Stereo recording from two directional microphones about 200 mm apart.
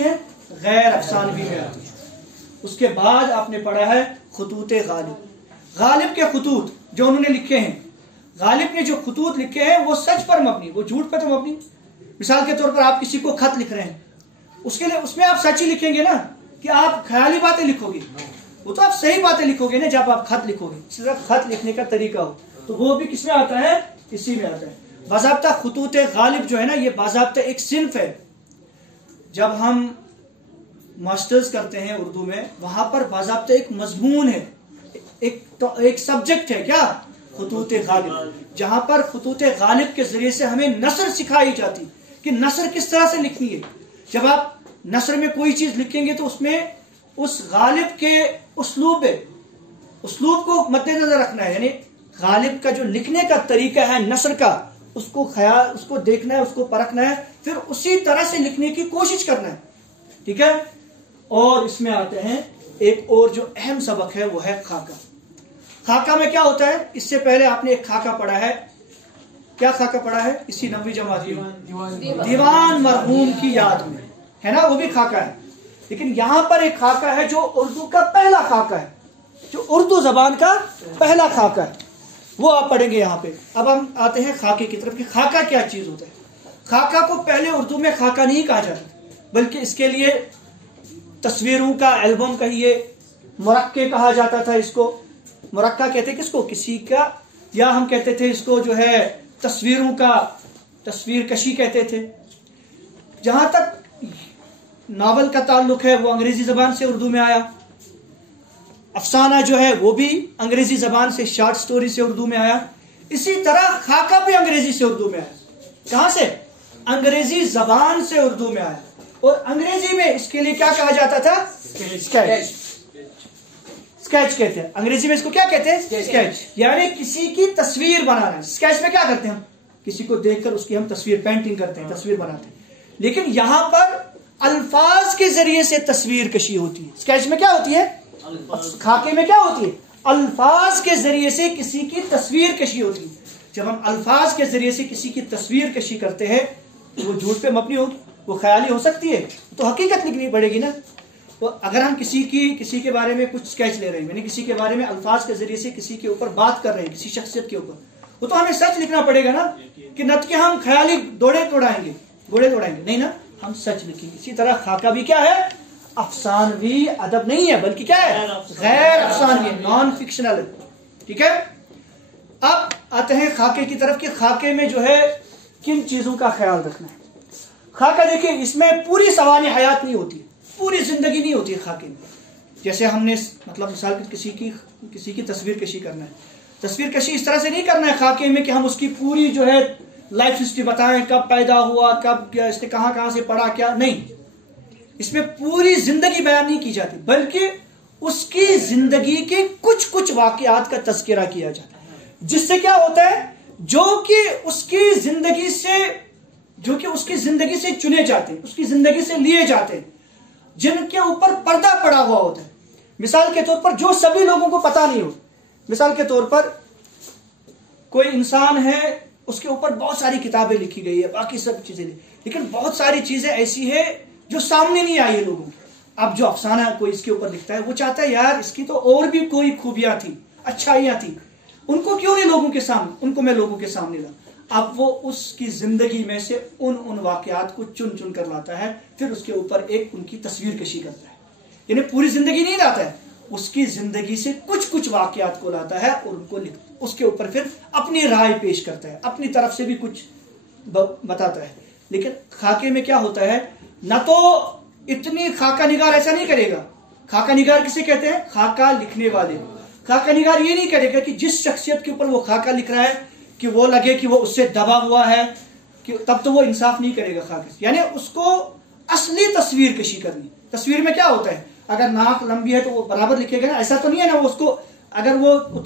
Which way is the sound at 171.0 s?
50° left (ahead or behind).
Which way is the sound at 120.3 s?
50° left (ahead or behind).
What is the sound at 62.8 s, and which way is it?
A man's voice, 50° left (ahead or behind).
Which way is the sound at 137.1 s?
20° left (ahead or behind).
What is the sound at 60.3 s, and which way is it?
A man's voice, 50° left (ahead or behind).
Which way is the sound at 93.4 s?
15° left (ahead or behind).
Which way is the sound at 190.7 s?
50° left (ahead or behind).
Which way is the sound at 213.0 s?
45° left (ahead or behind).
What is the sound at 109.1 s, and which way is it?
A man's voice, 35° left (ahead or behind).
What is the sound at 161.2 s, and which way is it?
Speech, 55° left (ahead or behind).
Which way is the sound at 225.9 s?
45° left (ahead or behind).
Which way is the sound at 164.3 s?
45° left (ahead or behind).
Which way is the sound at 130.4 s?
50° left (ahead or behind).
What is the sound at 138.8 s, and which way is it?
Speech, 15° left (ahead or behind).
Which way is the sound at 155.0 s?
50° left (ahead or behind).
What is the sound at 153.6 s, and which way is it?
Speech, 50° left (ahead or behind).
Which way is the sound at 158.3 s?
50° left (ahead or behind).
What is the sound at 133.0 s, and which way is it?
A woman's voice, 50° left (ahead or behind).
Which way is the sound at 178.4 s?
20° left (ahead or behind).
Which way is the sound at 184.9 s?
55° left (ahead or behind).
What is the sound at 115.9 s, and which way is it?
A woman's voice, 40° left (ahead or behind).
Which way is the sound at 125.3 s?
45° left (ahead or behind).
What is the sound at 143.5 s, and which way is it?
Speech, 50° left (ahead or behind).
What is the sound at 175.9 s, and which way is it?
Speech, 20° left (ahead or behind).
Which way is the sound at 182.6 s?
50° left (ahead or behind).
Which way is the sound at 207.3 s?
55° left (ahead or behind).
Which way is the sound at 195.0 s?
55° left (ahead or behind).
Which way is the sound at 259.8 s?
55° left (ahead or behind).